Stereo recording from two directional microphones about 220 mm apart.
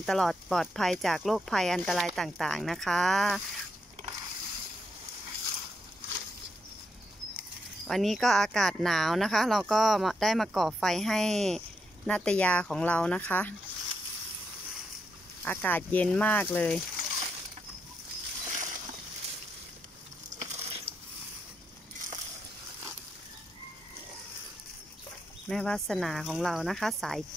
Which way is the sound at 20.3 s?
35° right (ahead or behind).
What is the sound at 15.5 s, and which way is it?
Speech, 10° left (ahead or behind).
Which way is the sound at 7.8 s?
Centre (ahead or behind).